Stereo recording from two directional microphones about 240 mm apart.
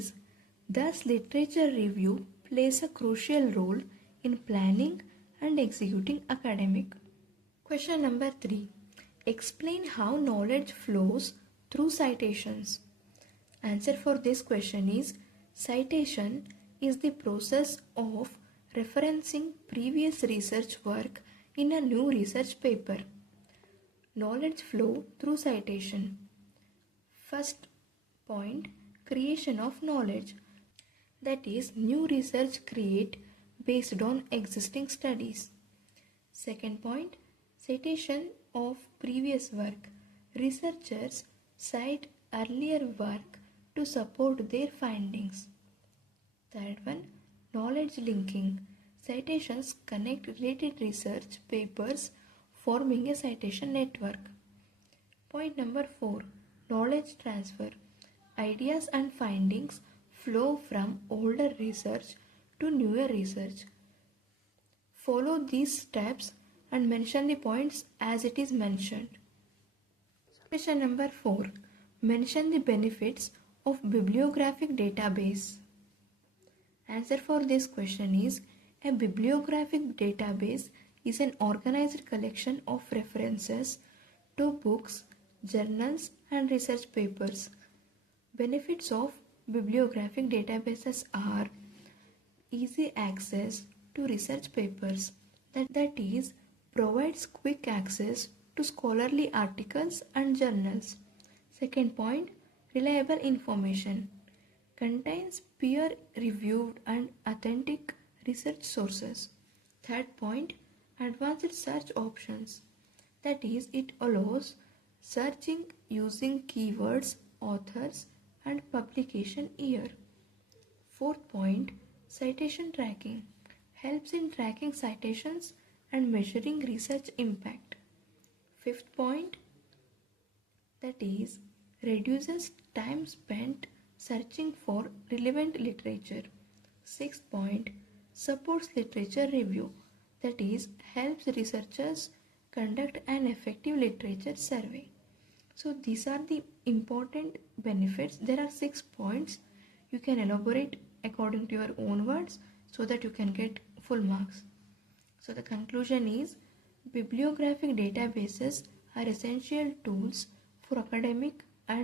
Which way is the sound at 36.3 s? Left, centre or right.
Right.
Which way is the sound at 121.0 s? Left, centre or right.
Right.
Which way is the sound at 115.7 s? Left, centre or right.
Right.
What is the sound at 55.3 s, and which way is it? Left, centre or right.
Speech, right.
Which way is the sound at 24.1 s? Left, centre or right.
Right.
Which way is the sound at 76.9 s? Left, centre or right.
Right.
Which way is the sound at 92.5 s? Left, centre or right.
Right.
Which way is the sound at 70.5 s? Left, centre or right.
Right.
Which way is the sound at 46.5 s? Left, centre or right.
Right.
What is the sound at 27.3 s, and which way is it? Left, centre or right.
A woman's voice, right.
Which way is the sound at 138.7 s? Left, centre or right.
Right.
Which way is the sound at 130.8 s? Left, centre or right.
Right.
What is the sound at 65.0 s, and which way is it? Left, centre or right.
Speech, right.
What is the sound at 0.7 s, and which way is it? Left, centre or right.
A woman's voice, right.